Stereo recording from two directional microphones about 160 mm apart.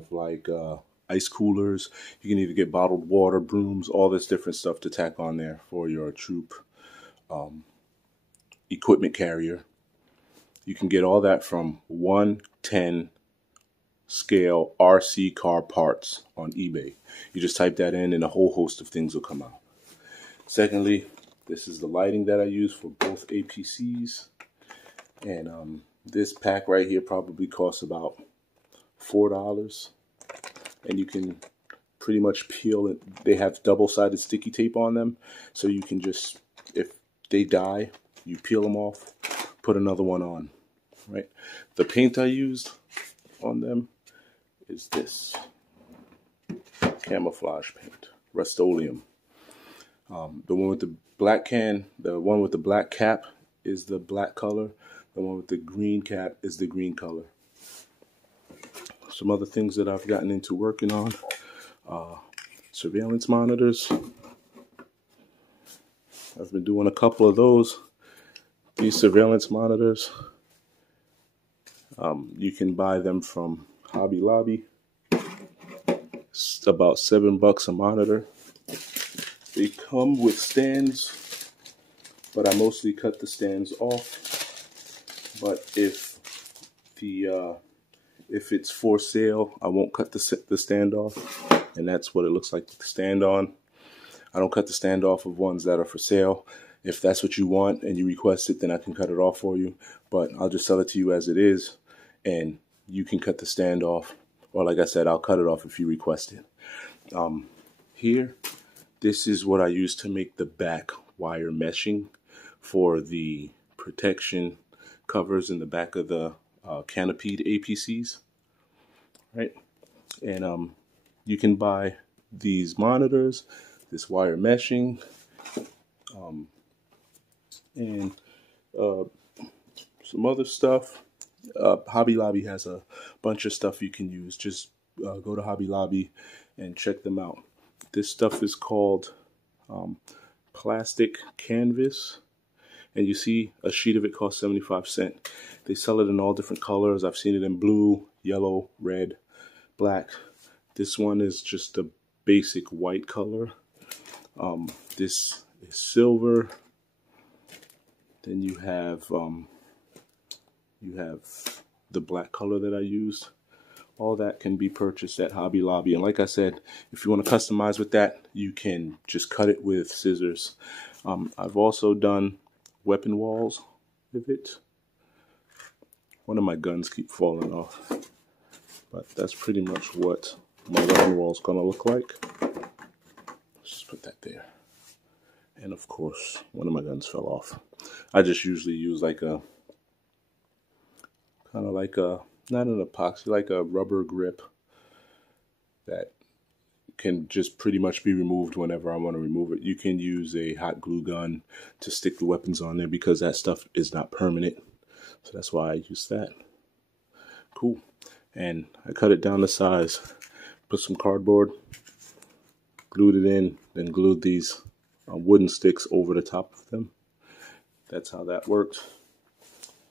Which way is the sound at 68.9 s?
35° right (ahead or behind).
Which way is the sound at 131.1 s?
25° right (ahead or behind).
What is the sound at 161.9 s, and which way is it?
Speech, 5° right (ahead or behind).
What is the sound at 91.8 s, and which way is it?
Speech, 30° right (ahead or behind).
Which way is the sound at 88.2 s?
20° left (ahead or behind).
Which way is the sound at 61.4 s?
5° right (ahead or behind).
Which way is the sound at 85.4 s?
35° left (ahead or behind).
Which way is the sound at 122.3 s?
20° right (ahead or behind).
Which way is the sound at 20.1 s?
15° left (ahead or behind).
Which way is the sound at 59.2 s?
15° left (ahead or behind).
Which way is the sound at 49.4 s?
Centre (ahead or behind).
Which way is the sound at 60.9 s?
35° left (ahead or behind).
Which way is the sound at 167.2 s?
Centre (ahead or behind).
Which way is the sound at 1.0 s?
Centre (ahead or behind).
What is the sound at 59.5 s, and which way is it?
Speech, 30° left (ahead or behind).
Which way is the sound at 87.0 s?
20° left (ahead or behind).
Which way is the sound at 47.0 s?
15° left (ahead or behind).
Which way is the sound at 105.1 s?
15° left (ahead or behind).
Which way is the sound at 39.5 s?
10° left (ahead or behind).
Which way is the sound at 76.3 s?
50° right (ahead or behind).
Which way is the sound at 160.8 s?
15° left (ahead or behind).